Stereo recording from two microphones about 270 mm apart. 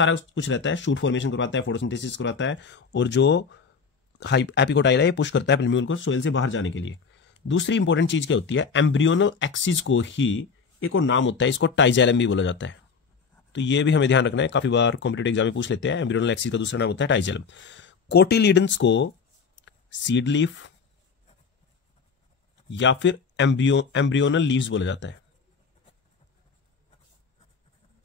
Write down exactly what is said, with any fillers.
सारा कुछ रहता है, शूट फॉर्मेशन करवाता है, फोटोसिंथेसिस करवाता है, और जो एपिकोटाइला है पुश करता है प्लूम्यूल को सोइल से बाहर जाने के लिए। दूसरी इंपॉर्टेंट चीज क्या होती है, एम्ब्रियोनल एक्सिस को ही एक और नाम होता है, इसको टाइजैलम भी बोला जाता है। तो ये भी हमें ध्यान रखना है, काफी बार कॉम्पिटिटिव एग्जाम में पूछ लेते हैं। एम्ब्रियोनल एक्सिस का दूसरा नाम होता है टाइजैलम। कोटिलीडन्स को सीड लीफ या फिर एम्ब्रियो एम्ब्रियोनल लीव्स बोला जाता है।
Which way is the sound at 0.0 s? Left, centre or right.
Left.